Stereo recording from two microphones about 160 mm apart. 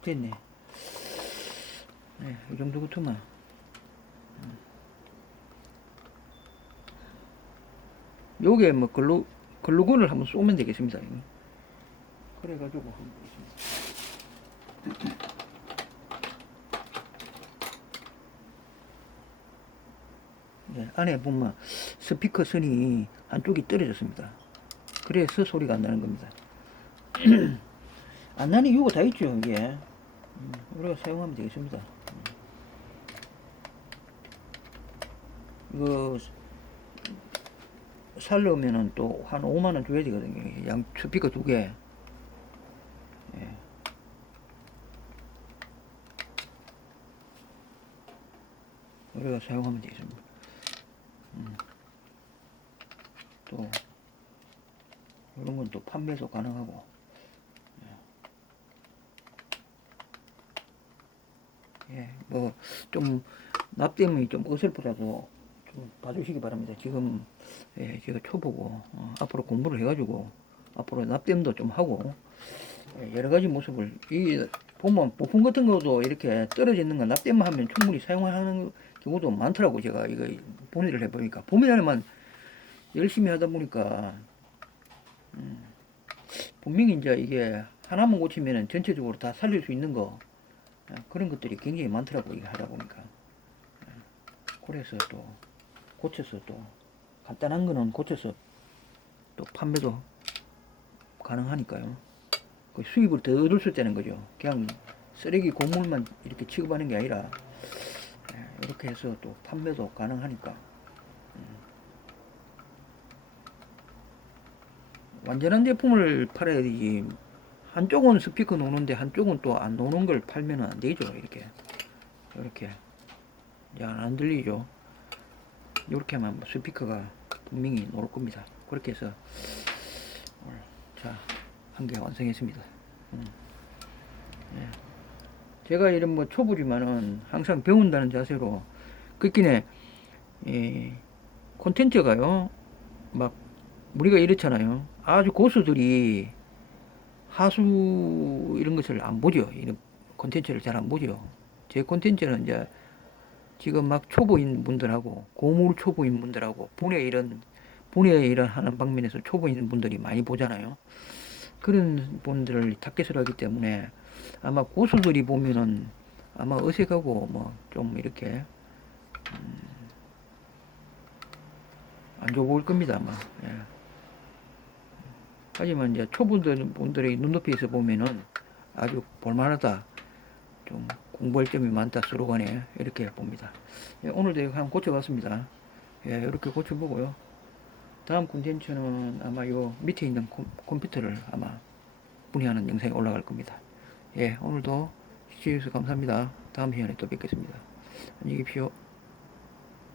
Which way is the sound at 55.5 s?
55° left (ahead or behind).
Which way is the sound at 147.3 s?
70° left (ahead or behind).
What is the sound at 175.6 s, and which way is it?
Speech, 80° left.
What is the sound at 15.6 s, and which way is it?
Typewriter, 40° left (ahead or behind).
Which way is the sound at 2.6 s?
65° left (ahead or behind).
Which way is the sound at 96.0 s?
45° left (ahead or behind).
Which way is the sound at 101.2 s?
65° left (ahead or behind).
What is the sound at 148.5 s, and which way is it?
A man's voice, 75° left (ahead or behind).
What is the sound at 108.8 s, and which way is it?
A man's voice, 60° left (ahead or behind).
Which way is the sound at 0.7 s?
50° left (ahead or behind).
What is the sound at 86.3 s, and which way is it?
Speech, 55° left (ahead or behind).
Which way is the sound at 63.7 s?
70° left (ahead or behind).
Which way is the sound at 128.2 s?
70° left (ahead or behind).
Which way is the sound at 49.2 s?
55° left (ahead or behind).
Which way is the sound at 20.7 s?
50° left (ahead or behind).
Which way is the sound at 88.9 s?
60° left (ahead or behind).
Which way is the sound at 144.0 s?
75° left (ahead or behind).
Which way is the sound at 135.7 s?
65° left (ahead or behind).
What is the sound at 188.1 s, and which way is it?
Speech, 65° left (ahead or behind).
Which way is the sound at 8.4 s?
70° left (ahead or behind).